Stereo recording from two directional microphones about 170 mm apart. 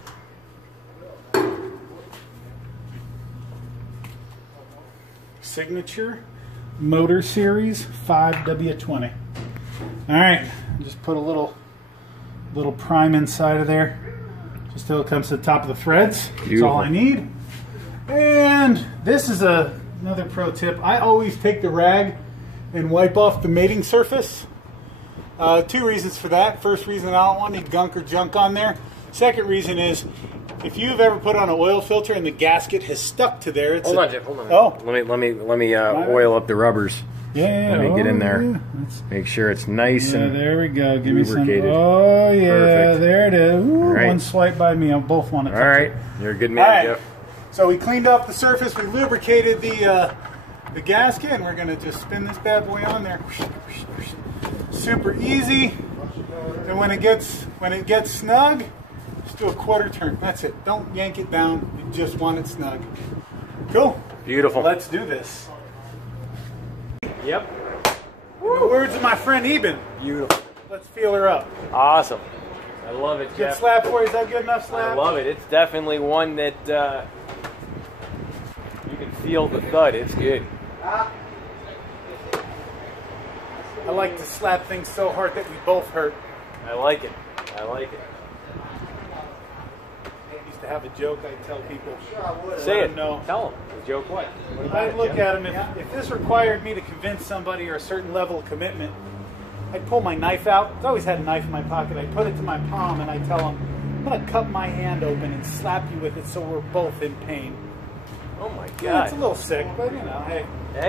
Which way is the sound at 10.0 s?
30° right (ahead or behind).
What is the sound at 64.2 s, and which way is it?
Speech, 15° left (ahead or behind).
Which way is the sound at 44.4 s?
35° right (ahead or behind).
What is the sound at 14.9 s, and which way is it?
Speech, 25° right (ahead or behind).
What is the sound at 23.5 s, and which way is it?
Speech, 45° right (ahead or behind).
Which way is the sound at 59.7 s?
50° right (ahead or behind).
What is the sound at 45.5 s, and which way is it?
Speech, 10° left (ahead or behind).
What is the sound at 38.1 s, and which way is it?
Speech, 15° left (ahead or behind).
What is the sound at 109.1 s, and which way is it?
Speech, 10° right (ahead or behind).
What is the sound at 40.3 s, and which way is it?
Speech, 50° right (ahead or behind).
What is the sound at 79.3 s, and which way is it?
Speech, 10° left (ahead or behind).